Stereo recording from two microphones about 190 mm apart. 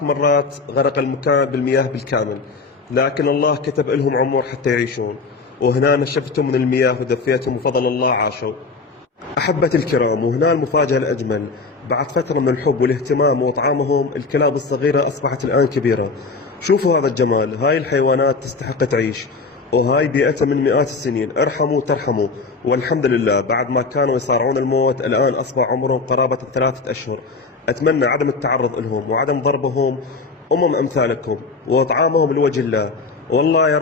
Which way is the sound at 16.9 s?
60° left (ahead or behind).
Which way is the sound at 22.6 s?
60° left (ahead or behind).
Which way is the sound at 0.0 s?
55° left (ahead or behind).